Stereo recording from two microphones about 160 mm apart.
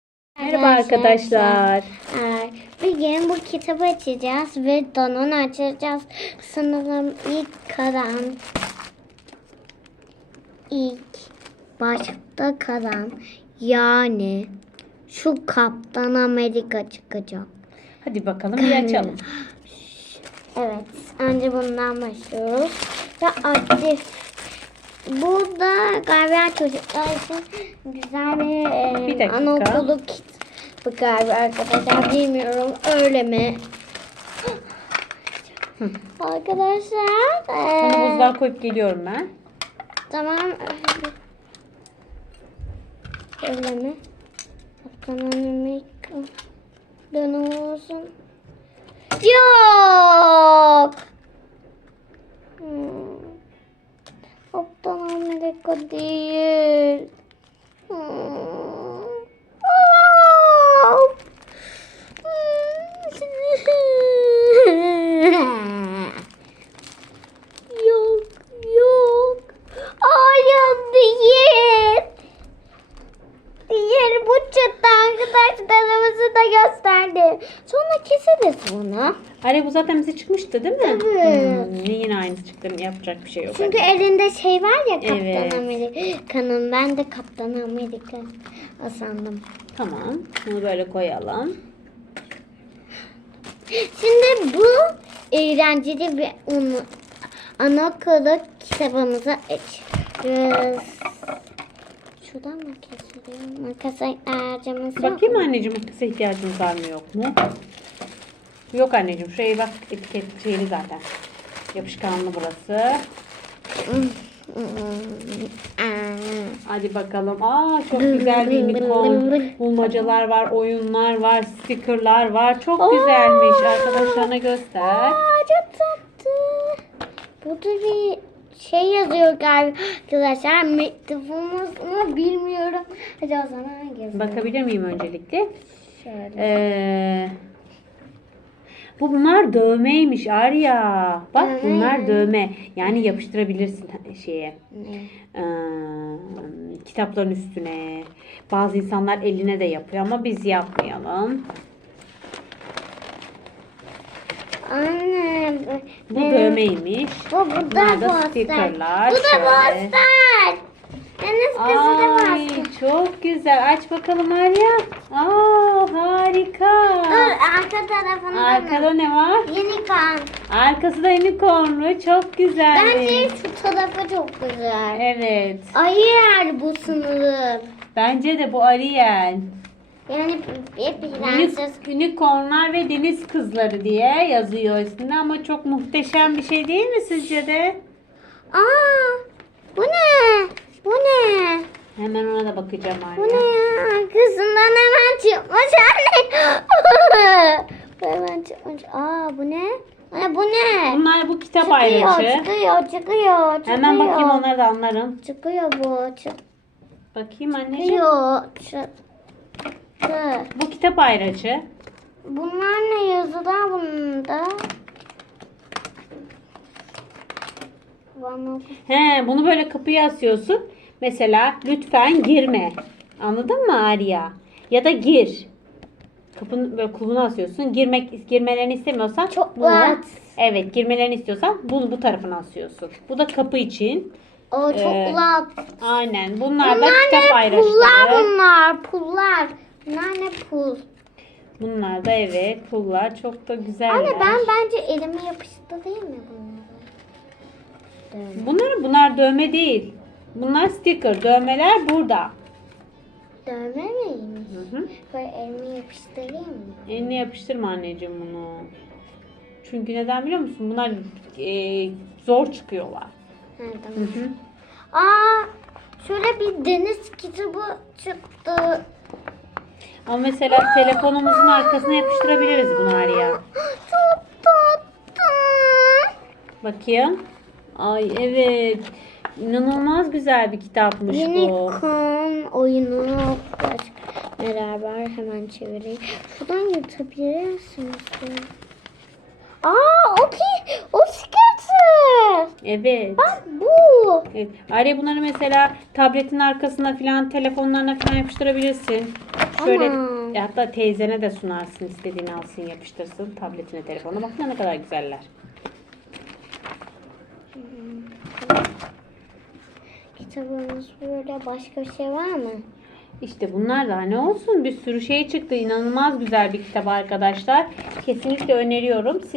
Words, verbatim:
Merhaba arkadaşlar. Bugün bu kitabı açacağız ve donunu açacağız. Sanırım ilk kalan, ilk başta kalan yani şu Kaptan Amerika çıkacak. Hadi bakalım bir açalım. Evet, önce bundan başlıyoruz. Ve aktif. Bu da galiba çocuklar için güzel bir, bir anaokulu kitabı galiba arkadaşlar. Bilmiyorum, öyle mi? Arkadaşlar. Sana e... buzluğa koyup geliyorum ben. Tamam. Öyle mi? Kaptan Amerika. Dön olsun. Yok. Hmm. Kaptan Amerika değil. Hmm. Oh. Yok, yok. Hayır, değil. Değil, bu çıktı arkadaşlarımızı da gösterdi. Sonra keseriz bunu. Hayır, bu zaten bize çıkmıştı değil mi? Evet. Hmm, yine aynısı çıktı. Yapacak bir şey yok. Çünkü hadi. Elinde şey var ya Kaptan evet. Amerika'nın. Ben de Kaptan Amerika sandım. Tamam. Bunu böyle koyalım. Şimdi bu eğlenceli bir anaokulu kitabımızı açıyoruz. Şuradan mı kesiliyor? Makasa ihtiyacımız yok. Bakayım anneciğim, makasa ihtiyacımız var mı yok mu? Yok anneciğim. Şuraya bak, etiket şeyli zaten. Yapışkanlı burası. Hadi bakalım. Aa, çok güzel bir unicorn. Bulmacalar var, oyunlar var, stickerlar var. Çok güzelmiş. Arkadaşlarına göster. Aa, çok tatlı. Burada bir şey yazıyor galiba. Arkadaşlar mektubumuz mu bilmiyorum. Hadi o zaman yazalım. Bakabilir miyim öncelikle? Şöyle. Ee, bu bunlar dövmeymiş Arya. Bak dövme. Bunlar dövme. Yani yapıştırabilirsin şeye. Ee, kitapların üstüne. Bazı insanlar eline de yapıyor ama biz yapmayalım. Anne. Bu benim, dövmeymiş. Bu, bu da poster. Bu da poster. Ay çok güzel. Aç bakalım Meryem. Aa harika. Dur arka tarafında. Arkada ne, ne var? Unicorn. Arkası da unicornlu. Çok güzel. Bence şu tarafı çok güzel. Evet. Ariel bu sınırı. Bence de bu Ariel. Yani hep prenses. Unicornlar ve deniz kızları diye yazıyor üstünde ama çok muhteşem bir şey değil mi sizce de? Aa, bu ne? Bu ne? Hemen ona da bakacağım anne. Bu ne ya? Kızımdan hemen çıkmış anne. Hemen çıkmış. Aa bu ne? Anne bu ne? Bunlar bu kitap çıkıyor, ayrıcı. Çıkıyor, çıkıyor, çıkıyor. Hemen bakayım onları da anlarım. Çıkıyor bu. Çık. Bakayım anneciğim. Çıkıyor. Çıktı. Bu kitap ayrıcı. Bunlar ne yazılar bunda? He, bunu böyle kapıya asıyorsun. Mesela lütfen girme. Anladın mı Arya? Ya da gir. Kapının böyle kulbuna asıyorsun. Girmek girmelerini istemiyorsan çok bunu, evet, girmelerini istiyorsan bunu bu tarafına asıyorsun. Bu da kapı için. O çok ee, lat. Aynen. Bunlar, bunlar da kitap ayrıcıları. Pullar bunlar. Pullar. Bunlar ne pul? Bunlar da evet pullar. Çok da güzeller. Anne ben bence elime yapıştı değil mi bunlar? Bunlar, bunlar dövme değil. Bunlar sticker. Dövmeler burada. Dövme miymiş? Hı hı. Böyle elime yapıştırayım mı? Eline yapıştırma anneciğim bunu. Çünkü neden biliyor musun? Bunlar e, zor çıkıyorlar. Hı, tamam. Hı hı. Aa, şöyle bir deniz kitabı çıktı. Ama mesela aa, telefonumuzun arkasına yapıştırabiliriz bunu Arya. Çok tatlı. Bakayım. Ay evet. İnanılmaz güzel bir kitapmış Unicorn bu. Unicorn oyunu. Neler var hemen çevireyim. Şuradan yutabilirsiniz. Aa o ki o Skechers. Evet. Bak bu. Evet. Arya bunları mesela tabletin arkasına falan telefonlarına falan yapıştırabilirsin. Şöyle e, hatta teyzene de sunarsın, istediğini alsın yapıştırsın tabletine telefonuna. Bak ne kadar güzeller. Kitabımız böyle, başka bir şey var mı? İşte bunlar da ne olsun, bir sürü şey çıktı. İnanılmaz güzel bir kitap arkadaşlar. Kesinlikle öneriyorum. Siz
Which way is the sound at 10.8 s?
5° left (ahead or behind).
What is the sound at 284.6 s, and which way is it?
A child's voice, 40° left (ahead or behind).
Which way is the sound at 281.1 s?
40° left (ahead or behind).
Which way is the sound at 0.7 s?
60° left (ahead or behind).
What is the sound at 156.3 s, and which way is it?
A woman's voice, 75° left (ahead or behind).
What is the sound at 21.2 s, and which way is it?
A woman's voice, 30° left (ahead or behind).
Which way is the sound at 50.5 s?
30° left (ahead or behind).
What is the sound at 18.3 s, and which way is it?
A woman's voice, 75° left (ahead or behind).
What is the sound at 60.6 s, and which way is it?
Dog, 40° left (ahead or behind).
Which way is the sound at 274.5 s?
60° left (ahead or behind).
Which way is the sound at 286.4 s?
30° right (ahead or behind).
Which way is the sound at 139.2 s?
90° left.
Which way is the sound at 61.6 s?
5° left (ahead or behind).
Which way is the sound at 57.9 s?
30° left (ahead or behind).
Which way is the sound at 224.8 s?
30° left (ahead or behind).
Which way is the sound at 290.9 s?
Centre (ahead or behind).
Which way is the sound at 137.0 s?
80° left.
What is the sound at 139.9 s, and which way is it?
A woman's voice, 80° left.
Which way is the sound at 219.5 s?
70° left (ahead or behind).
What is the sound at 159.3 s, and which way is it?
A child's voice, 25° left (ahead or behind).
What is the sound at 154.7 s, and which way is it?
Speech, 50° left (ahead or behind).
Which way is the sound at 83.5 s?
55° left (ahead or behind).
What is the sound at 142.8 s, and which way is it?
A woman's voice, 80° left.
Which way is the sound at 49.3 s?
35° left (ahead or behind).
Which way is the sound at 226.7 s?
80° left.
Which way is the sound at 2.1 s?
40° left (ahead or behind).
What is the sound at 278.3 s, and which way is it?
A child's voice, 35° left (ahead or behind).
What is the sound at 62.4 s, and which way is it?
Baby cry, 5° left (ahead or behind).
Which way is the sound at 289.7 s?
35° left (ahead or behind).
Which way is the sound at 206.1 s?
Centre (ahead or behind).